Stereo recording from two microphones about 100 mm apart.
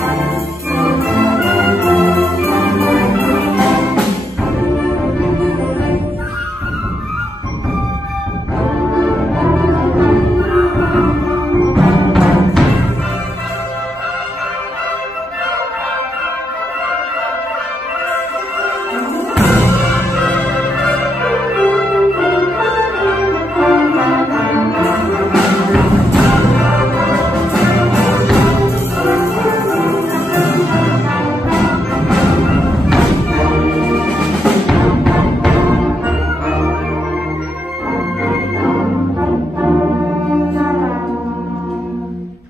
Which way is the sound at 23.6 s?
10° right (ahead or behind).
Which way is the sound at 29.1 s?
30° right (ahead or behind).